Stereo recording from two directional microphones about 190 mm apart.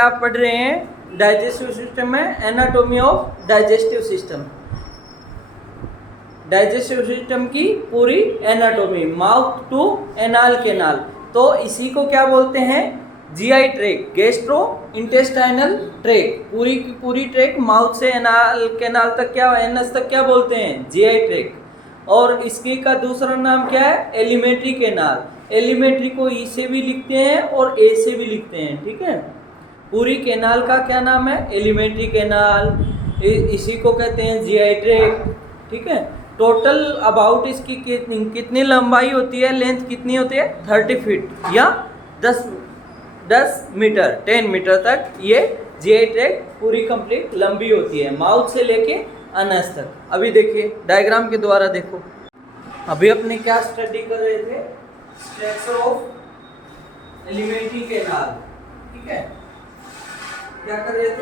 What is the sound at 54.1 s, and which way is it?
Speech, 40° right (ahead or behind).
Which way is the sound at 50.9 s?
5° right (ahead or behind).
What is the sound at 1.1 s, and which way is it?
Speech, 15° right (ahead or behind).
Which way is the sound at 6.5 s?
20° right (ahead or behind).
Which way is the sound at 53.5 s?
20° right (ahead or behind).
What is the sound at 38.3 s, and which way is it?
A man's voice, 5° right (ahead or behind).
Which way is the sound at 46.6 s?
25° right (ahead or behind).